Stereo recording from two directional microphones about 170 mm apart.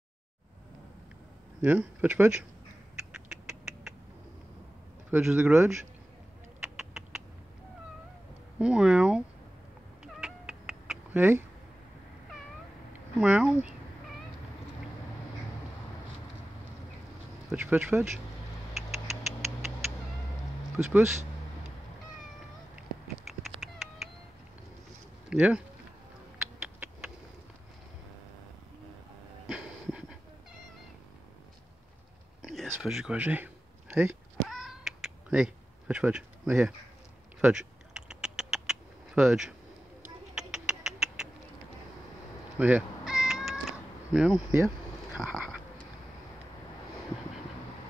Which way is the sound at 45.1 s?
Centre (ahead or behind).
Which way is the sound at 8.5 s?
5° right (ahead or behind).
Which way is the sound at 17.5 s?
10° right (ahead or behind).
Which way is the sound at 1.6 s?
10° right (ahead or behind).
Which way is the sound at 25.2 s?
5° right (ahead or behind).